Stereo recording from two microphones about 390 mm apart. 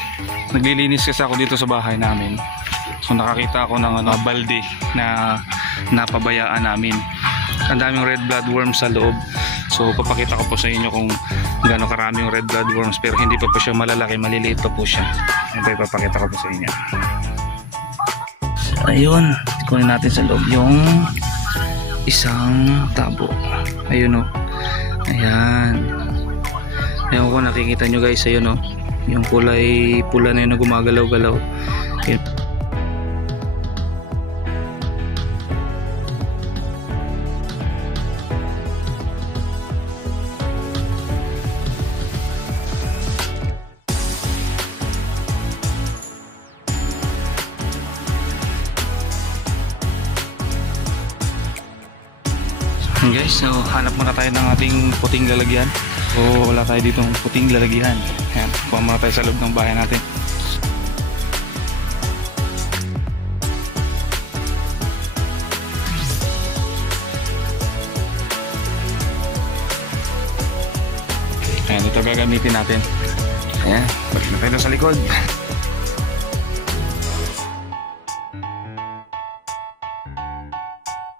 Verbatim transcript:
Naglilinis kasi ako dito sa bahay namin. So nakakita ako ng ano, balde na napabayaan namin. Ang daming red bloodworms sa loob. So papakita ko po sa inyo kung gaano karaming red bloodworms, pero hindi pa po siya malalaki, maliliit pa po siya. Yan pa ipapakita ko po sa inyo. Ayun, kunin natin sa loob yung isang tabo. Ayun o. Ayan. Ayan ko, nakikita nyo guys, ayun o. Yung kulay pula na yun na gumagalaw-galaw. Yun. Guys, so hanap muna tayo ng ating puting lalagyan. So wala tayo dito ng puting lalagyan. Ayan, kuha muna tayo sa loob ng bahay natin. Ayan, ito gagamitin natin. Ayan, balik na tayo sa likod.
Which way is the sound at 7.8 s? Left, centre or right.
Right.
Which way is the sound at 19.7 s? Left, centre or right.
Right.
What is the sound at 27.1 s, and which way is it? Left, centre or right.
Speech, right.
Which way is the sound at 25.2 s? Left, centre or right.
Right.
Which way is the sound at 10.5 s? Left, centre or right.
Right.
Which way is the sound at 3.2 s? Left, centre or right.
Right.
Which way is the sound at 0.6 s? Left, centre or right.
Right.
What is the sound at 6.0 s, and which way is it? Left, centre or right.
Speech, right.